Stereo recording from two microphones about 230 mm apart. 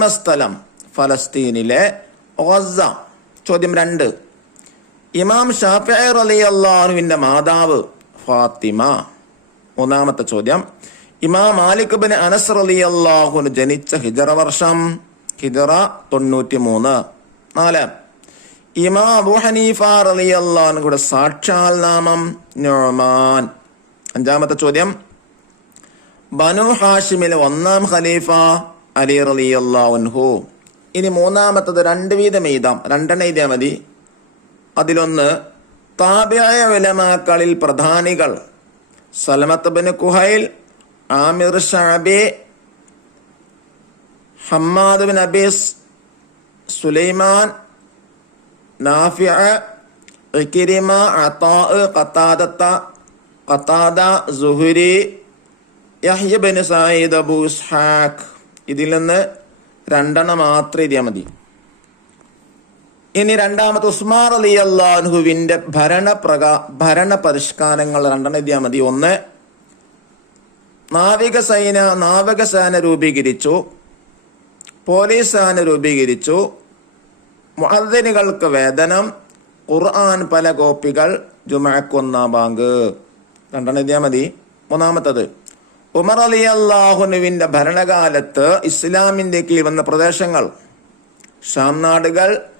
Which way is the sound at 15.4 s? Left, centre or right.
Left.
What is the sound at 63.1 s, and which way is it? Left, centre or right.
A man's voice, left.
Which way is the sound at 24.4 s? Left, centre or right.
Left.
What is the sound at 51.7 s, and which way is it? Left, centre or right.
A man's voice, left.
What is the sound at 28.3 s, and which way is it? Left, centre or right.
Mantra, left.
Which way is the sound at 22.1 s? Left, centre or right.
Left.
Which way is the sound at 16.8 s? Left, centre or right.
Left.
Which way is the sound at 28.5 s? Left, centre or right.
Left.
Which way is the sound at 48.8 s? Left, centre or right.
Left.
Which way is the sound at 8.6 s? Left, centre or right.
Left.